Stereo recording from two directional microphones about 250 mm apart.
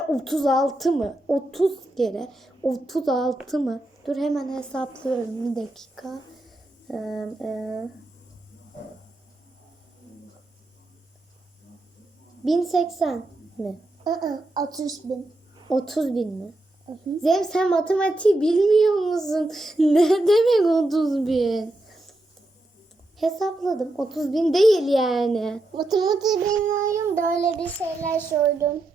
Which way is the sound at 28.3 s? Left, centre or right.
Centre.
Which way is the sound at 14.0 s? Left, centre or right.
Centre.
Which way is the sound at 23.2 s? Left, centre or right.
Centre.